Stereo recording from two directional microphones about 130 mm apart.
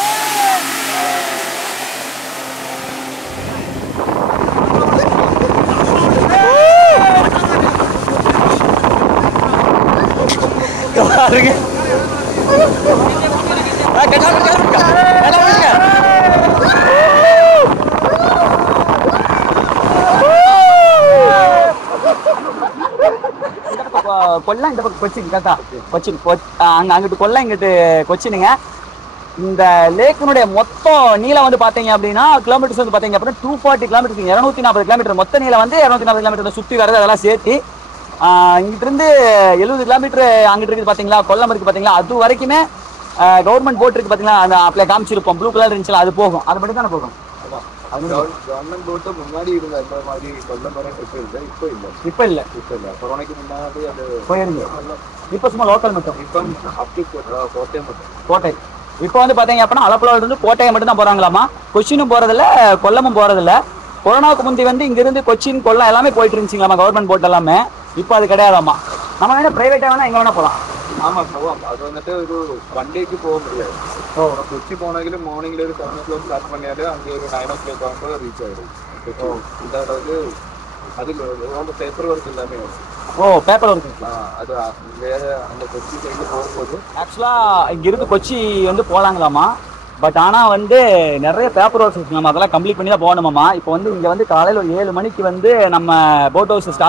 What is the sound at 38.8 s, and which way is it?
A man's voice, 25° left (ahead or behind).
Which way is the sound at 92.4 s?
25° left (ahead or behind).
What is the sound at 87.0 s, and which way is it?
A man's voice, 20° left (ahead or behind).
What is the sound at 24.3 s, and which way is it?
Speech, 20° left (ahead or behind).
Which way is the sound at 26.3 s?
40° left (ahead or behind).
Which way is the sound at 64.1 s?
35° left (ahead or behind).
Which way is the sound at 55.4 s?
30° left (ahead or behind).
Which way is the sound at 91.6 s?
15° left (ahead or behind).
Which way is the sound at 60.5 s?
35° left (ahead or behind).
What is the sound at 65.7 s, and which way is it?
A man's voice, 35° left (ahead or behind).